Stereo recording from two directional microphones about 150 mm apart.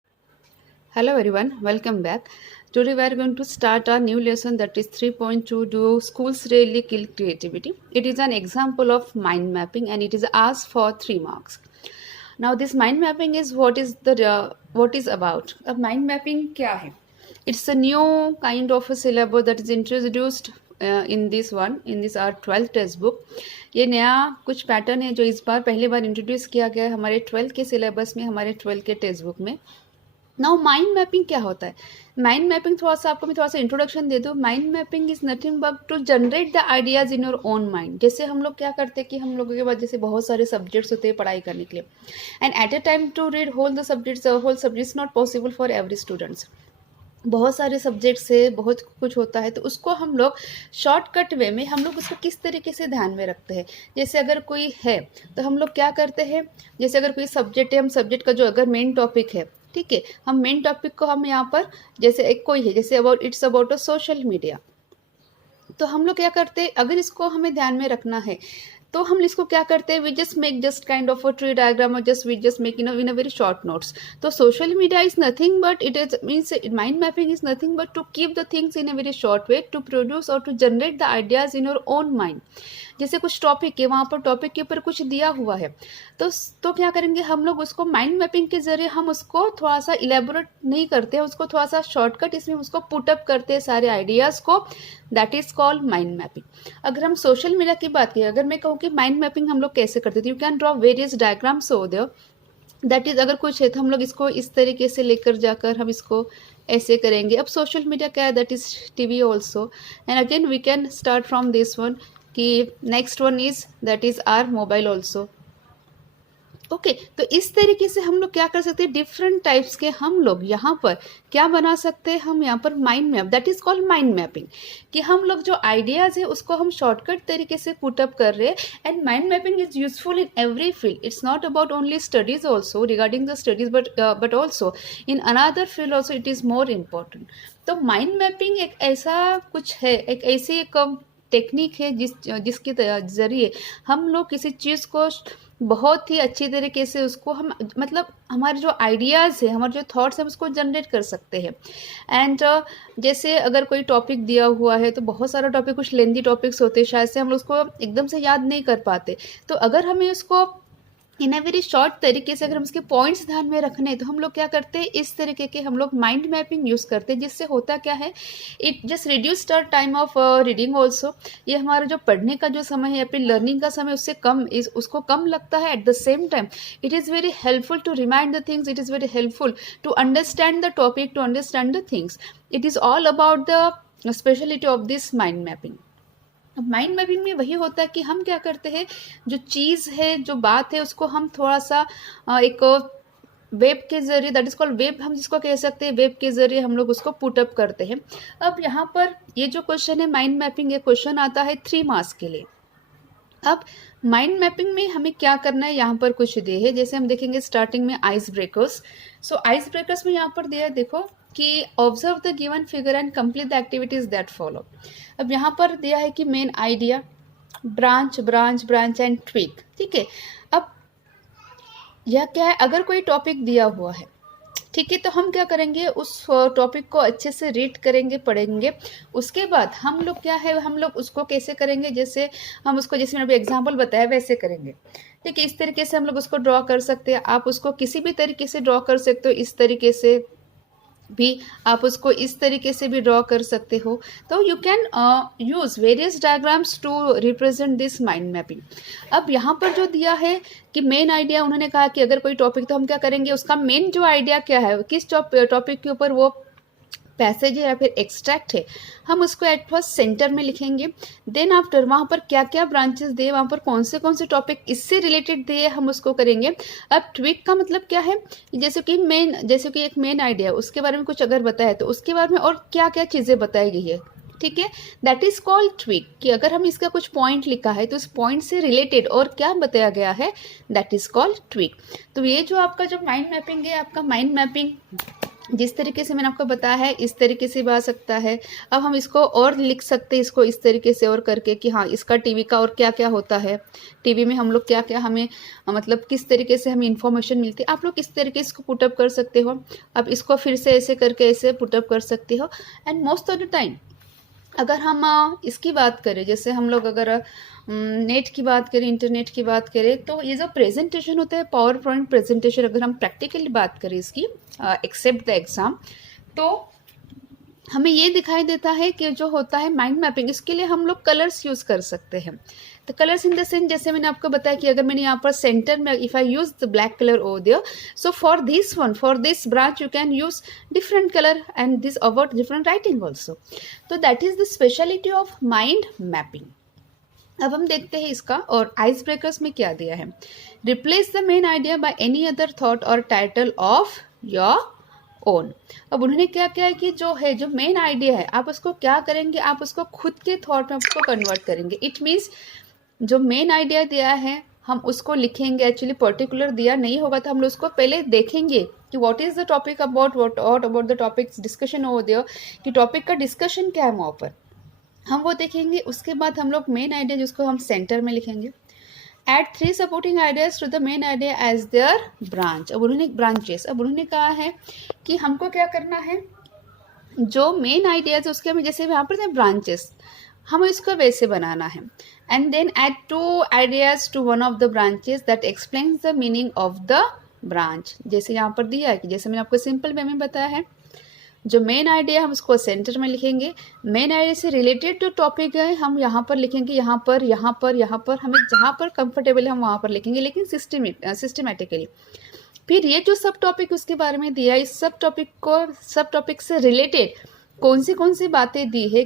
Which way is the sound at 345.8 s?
35° right (ahead or behind).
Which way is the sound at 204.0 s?
35° right (ahead or behind).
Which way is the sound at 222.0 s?
35° right (ahead or behind).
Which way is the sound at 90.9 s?
35° right (ahead or behind).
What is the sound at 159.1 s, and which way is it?
A woman's voice, 35° right (ahead or behind).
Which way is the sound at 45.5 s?
40° right (ahead or behind).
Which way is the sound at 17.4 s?
40° right (ahead or behind).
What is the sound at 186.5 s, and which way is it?
A woman's voice, 45° right (ahead or behind).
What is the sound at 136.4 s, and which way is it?
A woman's voice, 40° right (ahead or behind).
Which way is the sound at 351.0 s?
35° right (ahead or behind).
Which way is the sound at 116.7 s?
35° right (ahead or behind).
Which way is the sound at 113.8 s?
40° right (ahead or behind).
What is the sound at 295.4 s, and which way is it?
A woman's voice, 30° right (ahead or behind).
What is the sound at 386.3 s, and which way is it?
A woman's voice, 35° right (ahead or behind).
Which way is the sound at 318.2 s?
40° right (ahead or behind).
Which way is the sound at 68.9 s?
35° right (ahead or behind).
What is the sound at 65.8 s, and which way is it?
A woman's voice, 35° right (ahead or behind).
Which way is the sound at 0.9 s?
45° right (ahead or behind).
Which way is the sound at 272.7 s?
35° right (ahead or behind).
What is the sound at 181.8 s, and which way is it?
A woman's voice, 35° right (ahead or behind).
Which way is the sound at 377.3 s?
35° right (ahead or behind).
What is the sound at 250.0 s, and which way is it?
A woman's voice, 35° right (ahead or behind).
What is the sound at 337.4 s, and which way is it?
A woman's voice, 40° right (ahead or behind).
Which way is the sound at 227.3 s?
35° right (ahead or behind).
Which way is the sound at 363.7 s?
35° right (ahead or behind).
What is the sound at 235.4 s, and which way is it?
A woman's voice, 40° right (ahead or behind).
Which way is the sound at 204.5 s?
40° right (ahead or behind).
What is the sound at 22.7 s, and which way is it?
A woman's voice, 40° right (ahead or behind).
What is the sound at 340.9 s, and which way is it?
A woman's voice, 35° right (ahead or behind).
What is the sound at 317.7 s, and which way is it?
A woman's voice, 40° right (ahead or behind).